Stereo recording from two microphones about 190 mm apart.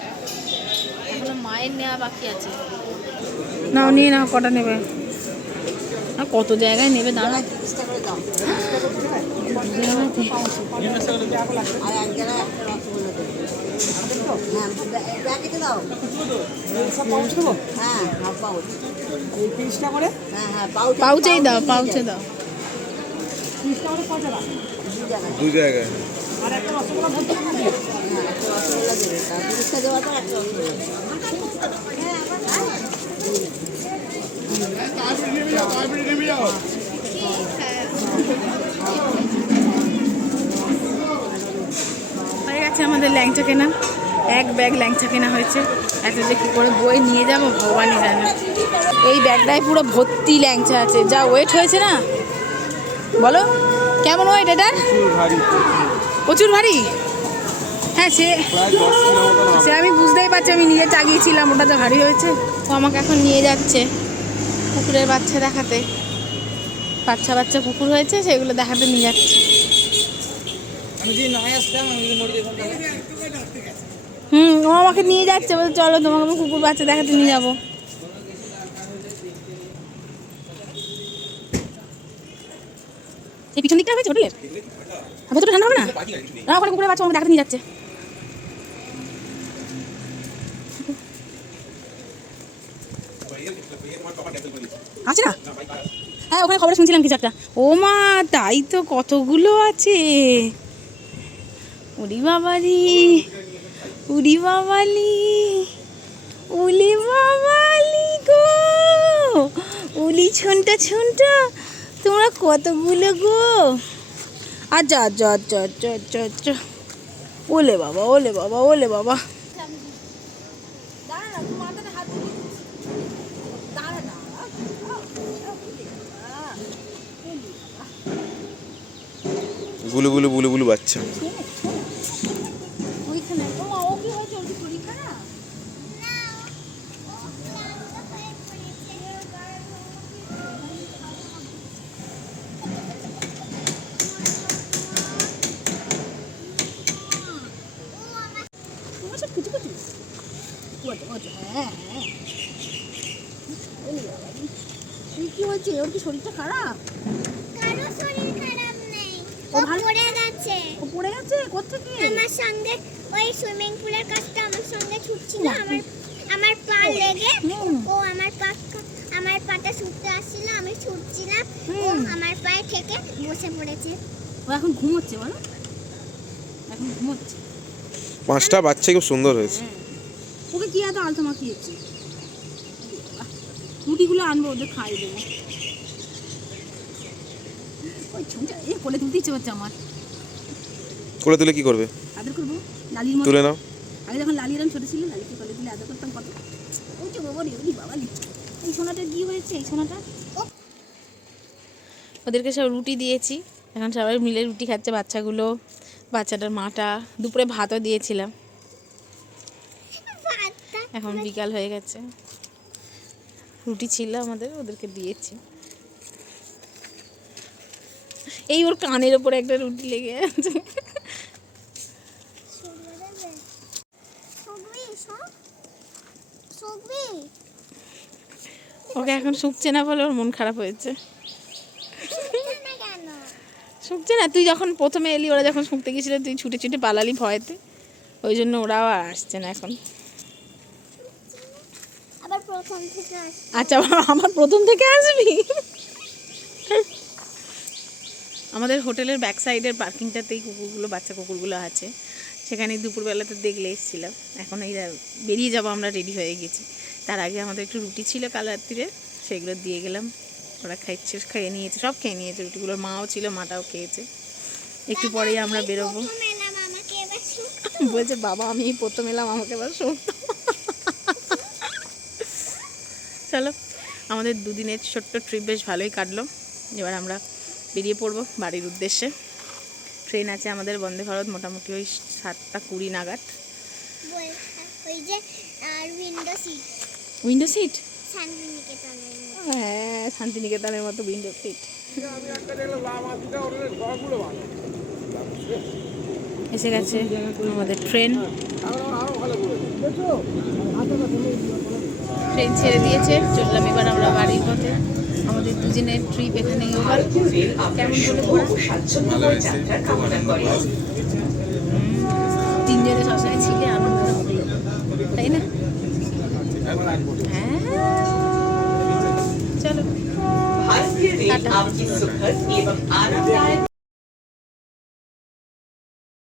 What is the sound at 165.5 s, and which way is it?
Speech, 70° right (ahead or behind).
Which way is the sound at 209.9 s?
70° right (ahead or behind).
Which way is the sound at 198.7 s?
10° left (ahead or behind).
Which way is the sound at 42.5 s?
10° right (ahead or behind).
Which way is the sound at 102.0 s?
5° right (ahead or behind).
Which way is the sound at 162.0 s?
65° right (ahead or behind).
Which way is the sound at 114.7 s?
15° right (ahead or behind).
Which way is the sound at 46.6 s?
15° right (ahead or behind).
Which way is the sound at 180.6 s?
5° right (ahead or behind).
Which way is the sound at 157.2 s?
50° right (ahead or behind).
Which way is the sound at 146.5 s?
65° right (ahead or behind).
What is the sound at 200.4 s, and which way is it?
Speech, 35° right (ahead or behind).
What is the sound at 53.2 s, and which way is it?
Speech, centre (ahead or behind).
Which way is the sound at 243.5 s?
5° right (ahead or behind).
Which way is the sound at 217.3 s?
45° right (ahead or behind).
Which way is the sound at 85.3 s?
20° right (ahead or behind).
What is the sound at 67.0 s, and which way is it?
Speech, 5° right (ahead or behind).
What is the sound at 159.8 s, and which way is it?
Child singing, 65° right (ahead or behind).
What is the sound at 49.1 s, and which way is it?
Speech, centre (ahead or behind).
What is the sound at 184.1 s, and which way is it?
Speech, 5° left (ahead or behind).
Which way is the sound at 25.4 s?
55° right (ahead or behind).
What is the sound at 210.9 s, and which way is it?
Speech, centre (ahead or behind).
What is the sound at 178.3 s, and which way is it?
Speech, centre (ahead or behind).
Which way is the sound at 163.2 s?
70° right (ahead or behind).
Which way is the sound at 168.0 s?
70° right (ahead or behind).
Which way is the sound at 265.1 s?
5° right (ahead or behind).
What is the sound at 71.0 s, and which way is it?
Speech, 60° right (ahead or behind).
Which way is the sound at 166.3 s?
70° right (ahead or behind).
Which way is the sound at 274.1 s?
5° right (ahead or behind).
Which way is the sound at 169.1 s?
75° right (ahead or behind).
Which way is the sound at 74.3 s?
10° right (ahead or behind).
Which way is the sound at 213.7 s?
Centre (ahead or behind).